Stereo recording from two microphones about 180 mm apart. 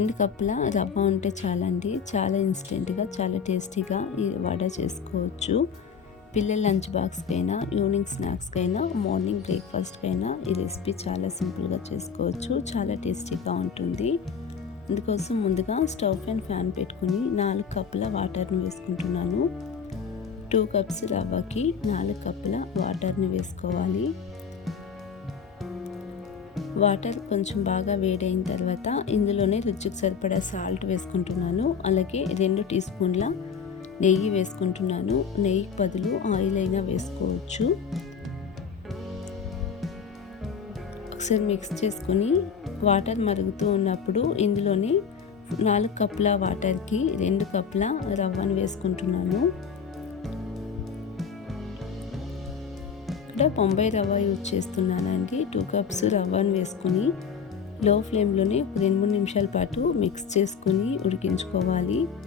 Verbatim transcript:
రెండు కప్పుల రవ్వ ఉంటే చాలండి, చాలా ఇన్స్టెంట్గా చాలా టేస్టీగా ఈ వడ చేసుకోవచ్చు. పిల్లల లంచ్ బాక్స్కైనా, ఈవినింగ్ స్నాక్స్కైనా, మార్నింగ్ బ్రేక్ఫాస్ట్కైనా ఈ రెసిపీ చాలా సింపుల్గా చేసుకోవచ్చు, చాలా టేస్టీగా ఉంటుంది. అందుకోసం ముందుగా స్టవ్ పైన ఫ్యాన్ పెట్టుకుని నాలుగు కప్పుల వాటర్ని వేసుకుంటున్నాను. టూ కప్స్ రవ్వకి నాలుగు కప్పుల వాటర్ని వేసుకోవాలి. వాటర్ కొంచెం బాగా వేడైన తర్వాత ఇందులోనే రుచికి సరిపడా సాల్ట్ వేసుకుంటున్నాను. అలాగే రెండు టీ స్పూన్ల నెయ్యి వేసుకుంటున్నాను. నెయ్యికి బదులు ఆయిల్ అయినా వేసుకోవచ్చు. ఒకసారి మిక్స్ చేసుకుని వాటర్ మరుగుతూ ఉన్నప్పుడు ఇందులోనే నాలుగు కప్పుల వాటర్కి రెండు కప్పుల రవ్వను వేసుకుంటున్నాను. ఇక్కడ బొంబాయి రవ్వ యూజ్ చేస్తున్నానండి. టూ కప్స్ రవ్వను వేసుకుని లో ఫ్లేమ్లోనే రెండు మూడు నిమిషాల పాటు మిక్స్ చేసుకుని ఉడికించుకోవాలి.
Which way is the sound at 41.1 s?
40° left (ahead or behind).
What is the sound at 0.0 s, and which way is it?
Speech, 45° left (ahead or behind).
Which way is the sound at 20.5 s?
40° left (ahead or behind).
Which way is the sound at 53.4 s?
40° left (ahead or behind).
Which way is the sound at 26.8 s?
40° left (ahead or behind).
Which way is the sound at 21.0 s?
40° left (ahead or behind).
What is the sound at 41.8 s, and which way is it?
Speech, 35° left (ahead or behind).